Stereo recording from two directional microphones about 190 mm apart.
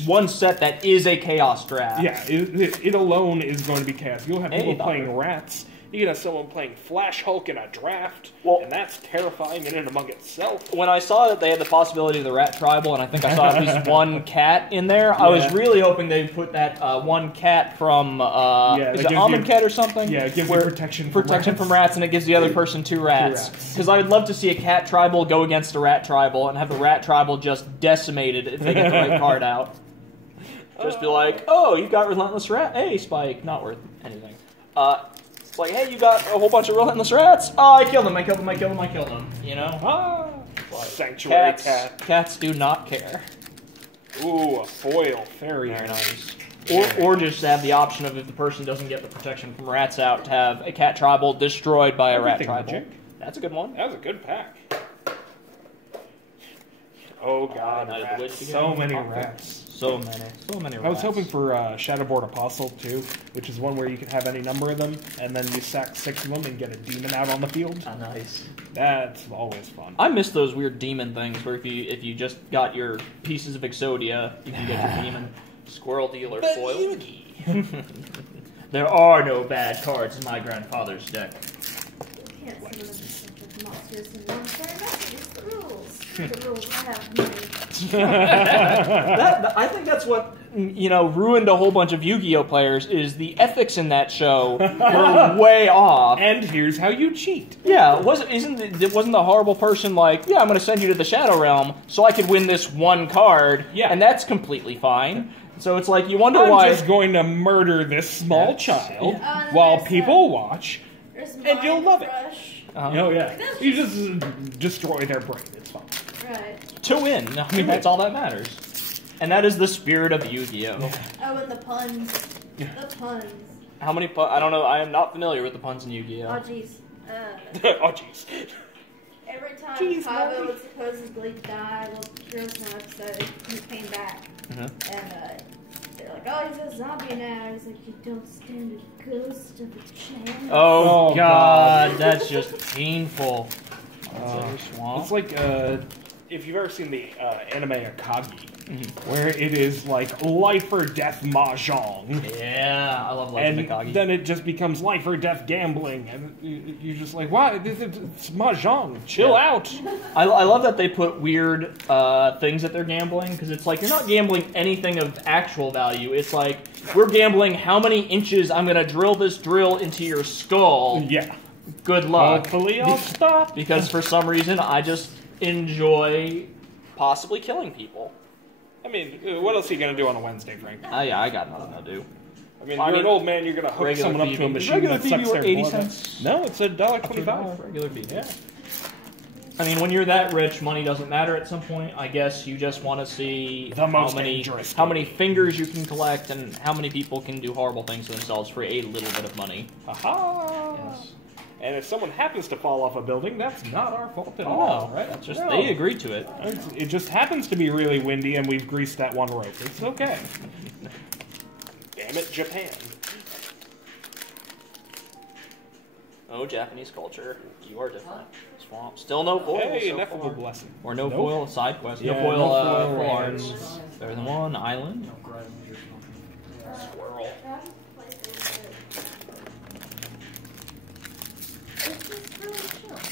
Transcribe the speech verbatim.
one set that is a Chaos draft. Yeah, it, it, it alone is going to be Chaos. You'll have people hey, playing Rats. You can have someone playing Flash Hulk in a draft, well, and that's terrifying in and among itself. When I saw that they had the possibility of the Rat Tribal, and I think I saw at least one cat in there, yeah. I was really hoping they'd put that uh, one cat from, uh, yeah, is it Almond Cat or something? Yeah, it gives you protection from Protection rats. from rats, and it gives the other person two rats. Because I would love to see a Cat Tribal go against a Rat Tribal, and have the Rat Tribal just decimated if they get the right card out. Just be like, oh, you've got Relentless Rat? Hey, Spike. Not worth anything. Uh... It's like, hey, you got a whole bunch of Relentless Rats? Oh, I killed them, I killed them, I killed them, I killed them. You know? Ah, like, Sanctuary cats, cat. Cats do not care. Ooh, a foil. Very nice. nice. Or, or just have the option of, if the person doesn't get the protection from rats out, to have a Cat Tribal destroyed by a Rat Tribal. Magic. That's a good one. That was a good pack. Oh, God. Oh, rats. So many oh, rats. So many. So many rats. I was hoping for uh, Shadowboard Apostle, too, which is one where you can have any number of them, and then you sack six of them and get a demon out on the field. Oh, nice. That's always fun. I miss those weird demon things where if you if you just got your pieces of Exodia, you can get your demon. Squirrel Dealer but foil. There are no bad cards in my grandfather's deck. You can't see monsters in one card. That's the rules. The rules I have made. that, I think that's what, you know, ruined a whole bunch of Yu-Gi-Oh! Players, is the ethics in that show were way off. And here's how you cheat. Yeah, wasn't isn't it wasn't the horrible person like, yeah, I'm going to send you to the Shadow Realm so I could win this one card, yeah, and that's completely fine. So it's like, you wonder I'm why... I'm just going to murder this small child yeah. uh, while people a, watch, and you'll love rush. it. Uh-huh. Oh, yeah. You just destroy their brain. It's fine. Right. To win. I mean, that's all that matters. And that is the spirit of Yu-Gi-Oh! Oh, and the puns. The puns. How many puns? I don't know. I am not familiar with the puns in Yu-Gi-Oh! Oh, jeez. Uh, oh, jeez. Every time Jeez, Pavo would supposedly die, well, there was one episode, he came back, mm-hmm. and uh, they're like, oh, he's a zombie now. He's like, you don't stand a ghost of a chance. Oh, oh God, that's just painful. Uh, it's like, uh, if you've ever seen the uh, anime Akagi, mm-hmm. where it is like life or death mahjong. Yeah, I love life and Akagi. Then it just becomes life or death gambling, and you're just like, what? It's mahjong. Chill yeah. out. I, I love that they put weird uh, things that they're gambling, because it's like, you're not gambling anything of actual value. It's like, we're gambling how many inches I'm going to drill this drill into your skull. Yeah. Good luck. Hopefully I'll stop. Because for some reason, I just enjoy possibly killing people. I mean, what else are you going to do on a Wednesday, Frank? Oh, uh, yeah, I got nothing to do. I mean, I you're mean, an old man, you're going to hook someone up to a machine that sucks their eighty cents? No, it's a dollar twenty-five. Regular fee, yeah. I mean, when you're that rich, money doesn't matter at some point. I guess you just want to see the most how many how many fingers you can collect and how many people can do horrible things to themselves for a little bit of money. Aha! Yes. And if someone happens to fall off a building, that's not our fault at oh, all. No, right? That's just, no. They agreed to it. It's, it just happens to be really windy, and we've greased that one rope. It's okay. Damn it, Japan. Oh, Japanese culture. You are different. Swamp. Still no foil. Hey, so enough of a blessing. Or no nope. foil side quest. Yeah, no foil, no uh, foil cards. Better than one. Island. Squirrel.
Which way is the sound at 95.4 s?
30° left (ahead or behind).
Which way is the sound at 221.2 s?
30° left (ahead or behind).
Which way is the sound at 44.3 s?
40° right (ahead or behind).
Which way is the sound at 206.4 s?
35° right (ahead or behind).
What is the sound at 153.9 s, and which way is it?
Speech, 35° right (ahead or behind).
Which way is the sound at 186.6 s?
40° right (ahead or behind).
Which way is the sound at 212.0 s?
40° right (ahead or behind).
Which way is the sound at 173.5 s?
30° left (ahead or behind).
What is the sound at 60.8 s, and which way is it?
Speech, 40° right (ahead or behind).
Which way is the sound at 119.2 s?
35° left (ahead or behind).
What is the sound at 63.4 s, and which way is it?
Speech, 40° right (ahead or behind).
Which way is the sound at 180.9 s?
30° left (ahead or behind).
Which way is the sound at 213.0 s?
5° left (ahead or behind).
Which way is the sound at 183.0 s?
40° right (ahead or behind).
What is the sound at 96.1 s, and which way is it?
Speech, 40° right (ahead or behind).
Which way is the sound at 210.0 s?
35° right (ahead or behind).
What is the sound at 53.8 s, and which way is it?
Speech, 40° right (ahead or behind).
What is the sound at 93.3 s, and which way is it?
Speech, 30° left (ahead or behind).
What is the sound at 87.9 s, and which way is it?
Speech, 35° right (ahead or behind).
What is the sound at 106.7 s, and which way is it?
Speech, 40° right (ahead or behind).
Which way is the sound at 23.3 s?
30° left (ahead or behind).